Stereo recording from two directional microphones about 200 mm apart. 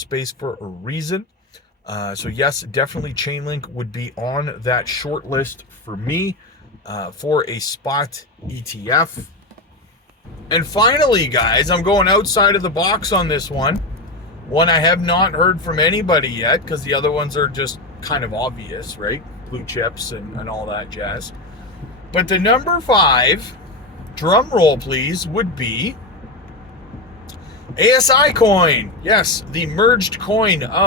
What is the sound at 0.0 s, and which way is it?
Speech, 20° left (ahead or behind).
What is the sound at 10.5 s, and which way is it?
Speech, 20° left (ahead or behind).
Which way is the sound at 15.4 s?
20° left (ahead or behind).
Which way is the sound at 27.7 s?
20° left (ahead or behind).